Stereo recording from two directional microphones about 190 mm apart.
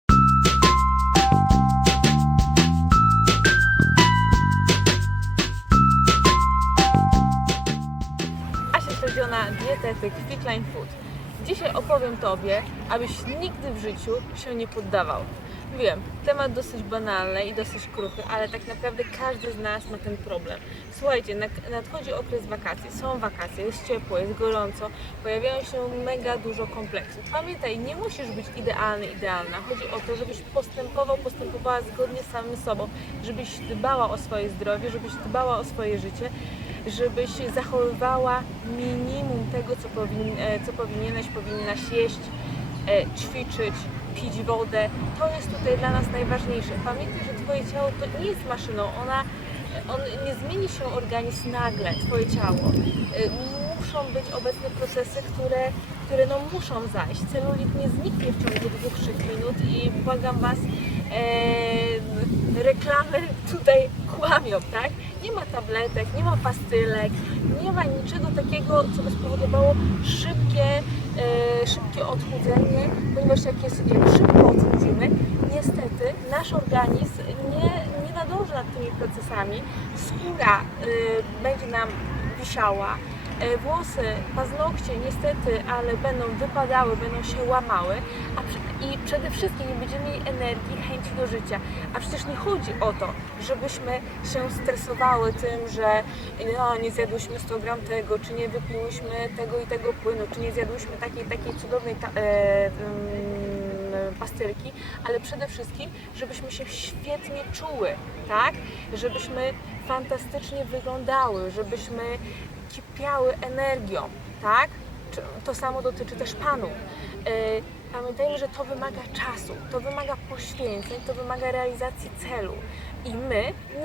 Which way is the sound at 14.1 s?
15° right (ahead or behind).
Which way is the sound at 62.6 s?
Centre (ahead or behind).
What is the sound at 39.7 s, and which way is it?
Speech, 5° right (ahead or behind).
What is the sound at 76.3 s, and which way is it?
Speech, centre (ahead or behind).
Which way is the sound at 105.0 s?
Centre (ahead or behind).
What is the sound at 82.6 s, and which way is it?
Speech, 5° right (ahead or behind).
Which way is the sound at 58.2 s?
45° left (ahead or behind).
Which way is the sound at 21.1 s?
Centre (ahead or behind).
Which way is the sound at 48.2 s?
5° right (ahead or behind).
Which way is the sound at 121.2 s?
5° right (ahead or behind).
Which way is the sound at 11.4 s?
Centre (ahead or behind).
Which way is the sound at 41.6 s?
Centre (ahead or behind).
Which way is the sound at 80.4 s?
5° right (ahead or behind).